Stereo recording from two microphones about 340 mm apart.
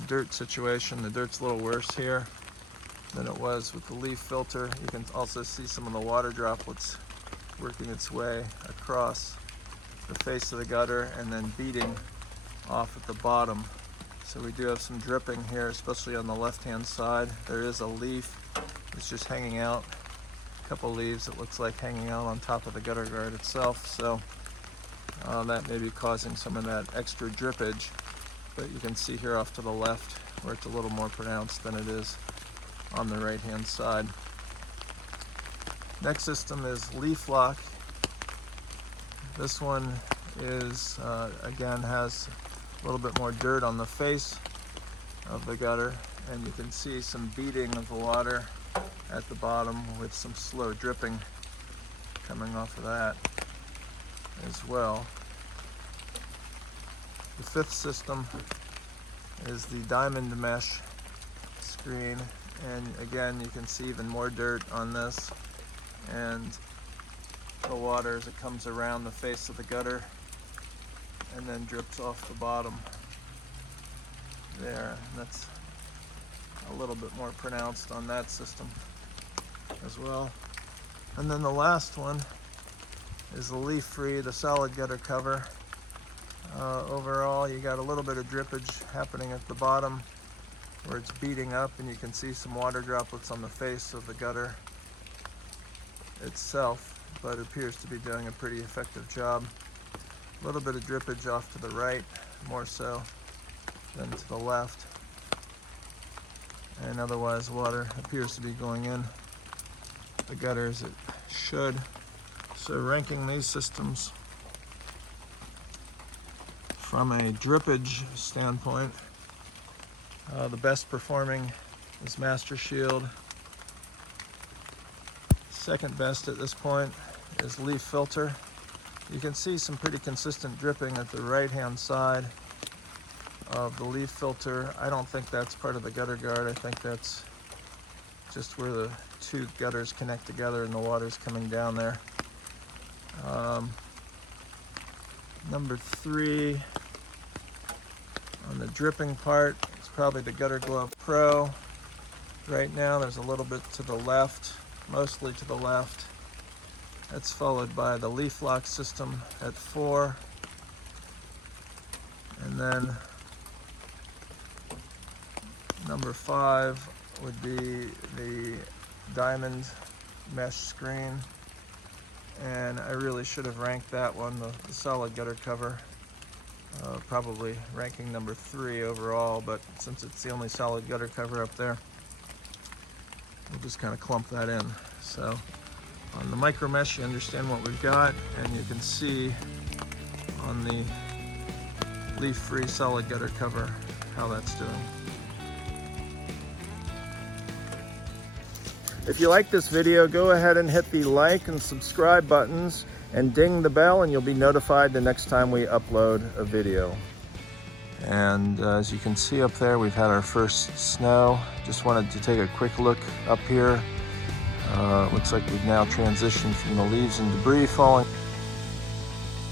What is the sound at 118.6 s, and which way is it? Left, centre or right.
Speech, left.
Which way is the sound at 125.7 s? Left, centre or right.
Centre.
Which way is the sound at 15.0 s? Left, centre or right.
Centre.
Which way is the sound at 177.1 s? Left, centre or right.
Centre.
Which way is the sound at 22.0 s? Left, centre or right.
Centre.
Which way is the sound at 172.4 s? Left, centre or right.
Centre.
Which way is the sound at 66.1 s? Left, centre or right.
Centre.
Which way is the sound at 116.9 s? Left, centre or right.
Left.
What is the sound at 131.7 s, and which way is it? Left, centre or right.
Speech, centre.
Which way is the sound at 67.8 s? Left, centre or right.
Centre.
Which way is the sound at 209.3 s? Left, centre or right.
Centre.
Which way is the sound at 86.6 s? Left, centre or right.
Centre.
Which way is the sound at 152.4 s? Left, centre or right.
Centre.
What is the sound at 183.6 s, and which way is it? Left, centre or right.
Speech, centre.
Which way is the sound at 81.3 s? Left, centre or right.
Centre.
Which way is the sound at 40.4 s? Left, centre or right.
Centre.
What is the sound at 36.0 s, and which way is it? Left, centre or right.
Speech, centre.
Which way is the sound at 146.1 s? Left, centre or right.
Centre.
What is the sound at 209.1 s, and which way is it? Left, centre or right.
Speech, left.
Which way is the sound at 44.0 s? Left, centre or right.
Centre.